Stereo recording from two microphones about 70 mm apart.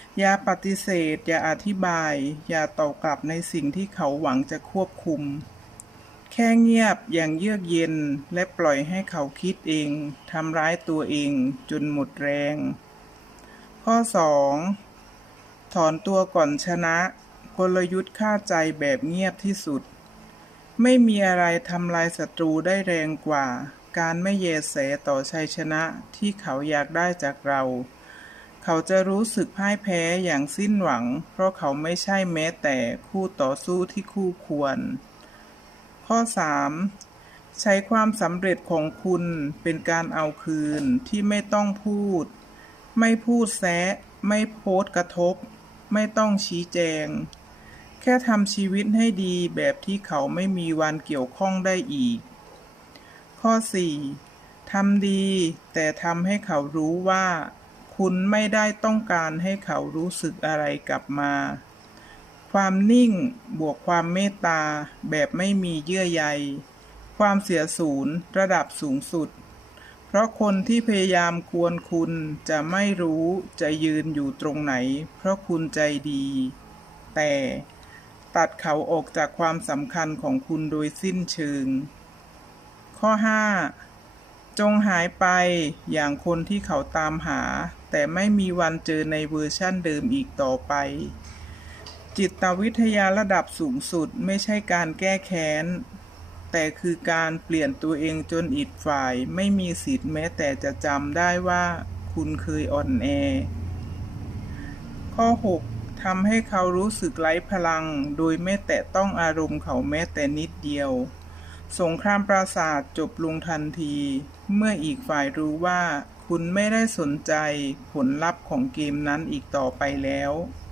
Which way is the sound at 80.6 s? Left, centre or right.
Left.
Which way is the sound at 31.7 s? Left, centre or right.
Left.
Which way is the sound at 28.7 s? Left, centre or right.
Left.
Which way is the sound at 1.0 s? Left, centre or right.
Left.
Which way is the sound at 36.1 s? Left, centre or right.
Left.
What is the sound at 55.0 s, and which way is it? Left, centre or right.
Speech, left.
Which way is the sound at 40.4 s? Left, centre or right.
Left.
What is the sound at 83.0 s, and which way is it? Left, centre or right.
Speech, left.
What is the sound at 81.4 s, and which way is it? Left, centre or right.
Speech, centre.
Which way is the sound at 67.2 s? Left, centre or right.
Left.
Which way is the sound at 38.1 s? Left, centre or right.
Left.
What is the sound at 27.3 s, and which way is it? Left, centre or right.
Speech, centre.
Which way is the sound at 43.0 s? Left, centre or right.
Left.